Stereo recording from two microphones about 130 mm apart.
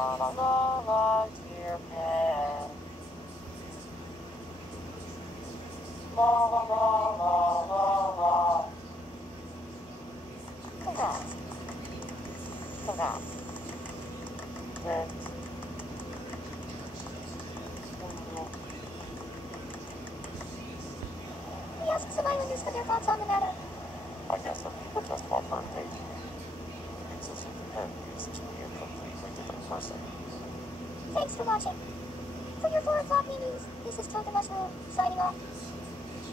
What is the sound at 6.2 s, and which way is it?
Mantra, 15° left (ahead or behind).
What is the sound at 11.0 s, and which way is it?
Speech, 15° left (ahead or behind).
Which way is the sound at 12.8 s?
15° left (ahead or behind).